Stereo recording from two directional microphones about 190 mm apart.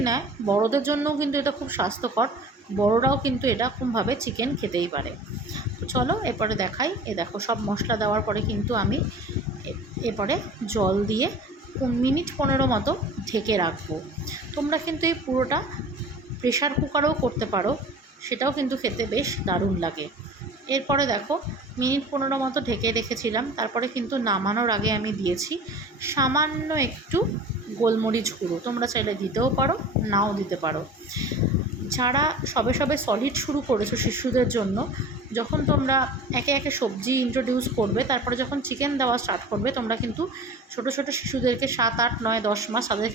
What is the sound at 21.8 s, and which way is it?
A woman's voice, 15° right (ahead or behind).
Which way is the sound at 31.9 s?
20° right (ahead or behind).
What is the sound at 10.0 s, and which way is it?
A woman's voice, 20° right (ahead or behind).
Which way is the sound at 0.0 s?
15° right (ahead or behind).